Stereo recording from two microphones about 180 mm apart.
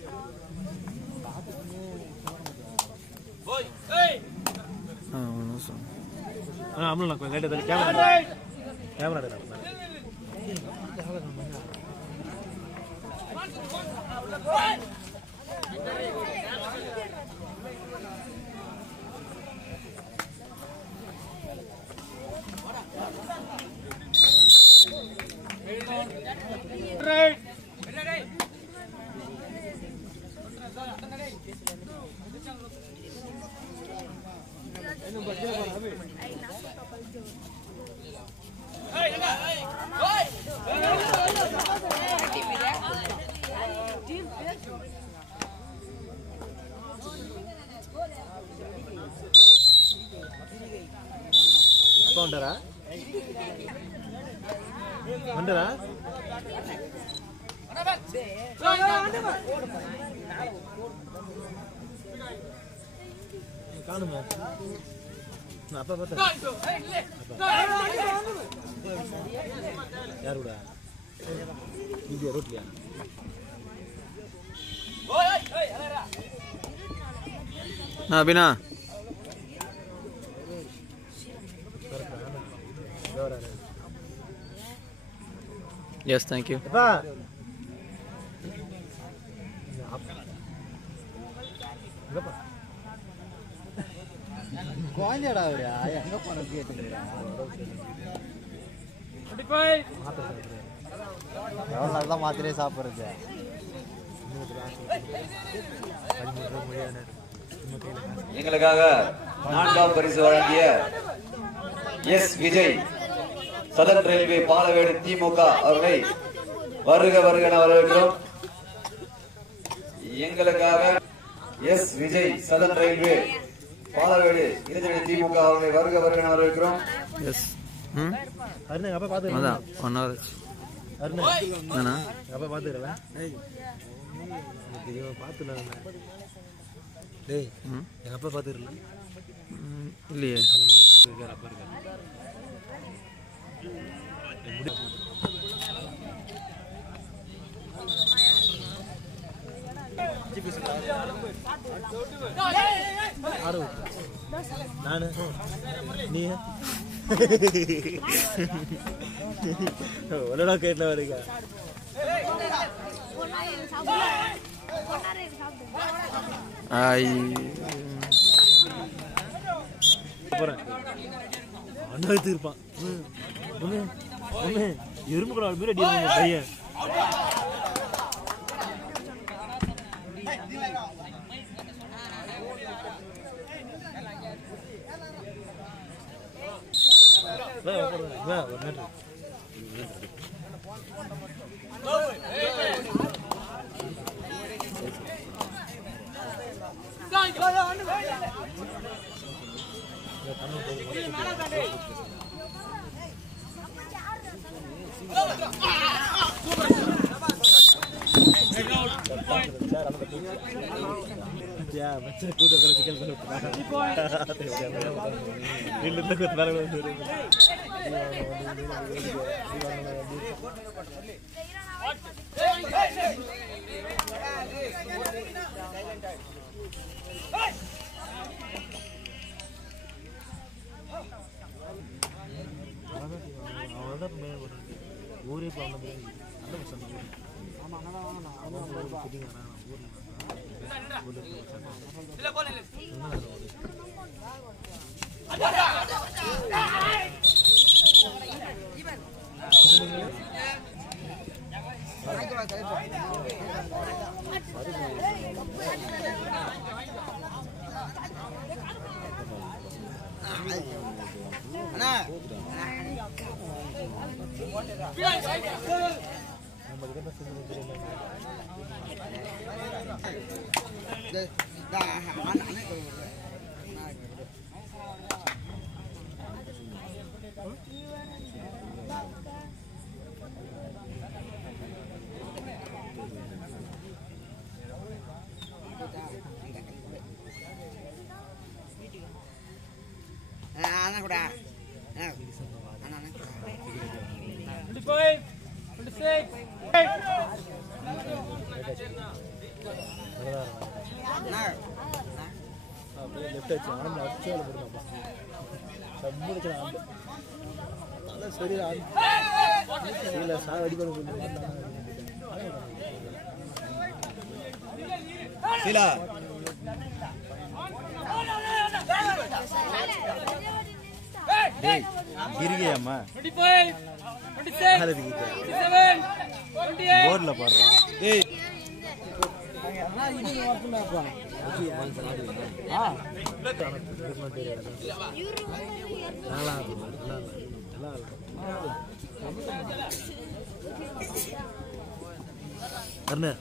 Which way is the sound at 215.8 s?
20° right (ahead or behind).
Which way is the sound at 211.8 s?
20° right (ahead or behind).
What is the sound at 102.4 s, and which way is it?
Speech, 25° right (ahead or behind).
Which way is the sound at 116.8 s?
50° right (ahead or behind).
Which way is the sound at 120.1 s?
60° right (ahead or behind).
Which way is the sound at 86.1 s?
5° right (ahead or behind).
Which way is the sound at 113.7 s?
55° right (ahead or behind).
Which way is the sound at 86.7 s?
15° left (ahead or behind).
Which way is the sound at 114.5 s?
50° right (ahead or behind).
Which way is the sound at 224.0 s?
15° right (ahead or behind).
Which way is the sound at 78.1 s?
Centre (ahead or behind).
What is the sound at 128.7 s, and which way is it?
Speech, 5° left (ahead or behind).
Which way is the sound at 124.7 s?
55° right (ahead or behind).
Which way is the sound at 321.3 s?
5° right (ahead or behind).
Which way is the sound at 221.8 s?
Centre (ahead or behind).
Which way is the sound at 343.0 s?
10° right (ahead or behind).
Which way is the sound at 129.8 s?
10° right (ahead or behind).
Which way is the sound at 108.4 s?
40° right (ahead or behind).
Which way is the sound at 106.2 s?
15° right (ahead or behind).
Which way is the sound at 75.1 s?
20° right (ahead or behind).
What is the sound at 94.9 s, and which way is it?
Speech, 45° left (ahead or behind).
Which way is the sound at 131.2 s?
50° right (ahead or behind).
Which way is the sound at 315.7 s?
45° right (ahead or behind).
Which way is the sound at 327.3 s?
45° left (ahead or behind).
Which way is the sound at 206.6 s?
40° right (ahead or behind).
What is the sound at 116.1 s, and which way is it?
Chatter, 35° left (ahead or behind).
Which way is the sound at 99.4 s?
15° left (ahead or behind).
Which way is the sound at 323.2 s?
60° right (ahead or behind).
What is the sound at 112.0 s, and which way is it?
A man's voice, 60° right (ahead or behind).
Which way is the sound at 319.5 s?
45° left (ahead or behind).